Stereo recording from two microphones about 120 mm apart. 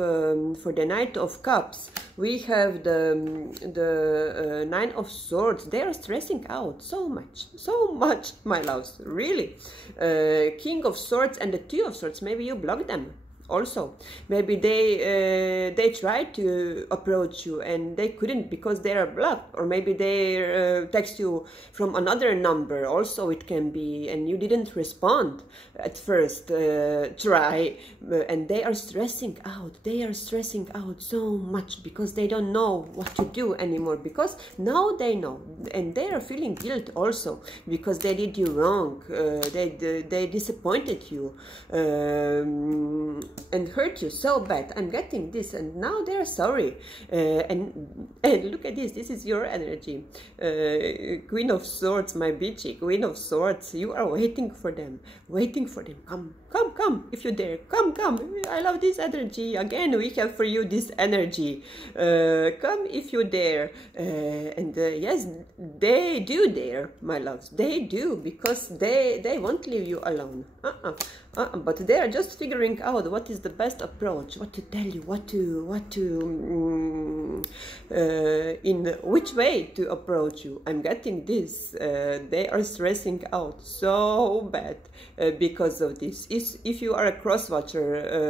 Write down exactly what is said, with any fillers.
Um, for the Knight of Cups, we have the, the uh, Nine of Swords. They are stressing out so much, so much, my loves, really. Uh, King of Swords and the Two of Swords, maybe you block them also. Maybe they uh, they tried to approach you and they couldn't because they are blocked, or maybe they uh, text you from another number also, it can be, and you didn't respond at first uh, try, and they are stressing out. They are stressing out so much because they don't know what to do anymore, because now they know, and they are feeling guilt also because they did you wrong, uh, they, they, they disappointed you um, and hurt you so bad. I'm getting this, and now they're sorry. Uh, and and look at this. This is your energy. Uh, Queen of Swords, my bitchy. Queen of Swords. You are waiting for them. Waiting for them. Come, come, come. If you dare, come, come. I love this energy. Again, we have for you this energy. Uh, come if you dare. Uh, and uh, yes, they do dare, my loves. They do, because they they won't leave you alone. Uh-uh. Uh-uh. But they are just figuring out what is the best approach, what to tell you, what to, what to, um, uh, in which way to approach you. I'm getting this. Uh, they are stressing out so bad uh, because of this. If, if you are a cross watcher, uh,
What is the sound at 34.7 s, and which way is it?
Speech, 5° left (ahead or behind).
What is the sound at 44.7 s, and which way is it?
A woman's voice, 40° left (ahead or behind).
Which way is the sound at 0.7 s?
10° left (ahead or behind).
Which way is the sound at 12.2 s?
5° left (ahead or behind).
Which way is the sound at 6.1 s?
25° left (ahead or behind).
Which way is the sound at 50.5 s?
50° right (ahead or behind).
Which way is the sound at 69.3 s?
5° left (ahead or behind).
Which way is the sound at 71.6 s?
40° left (ahead or behind).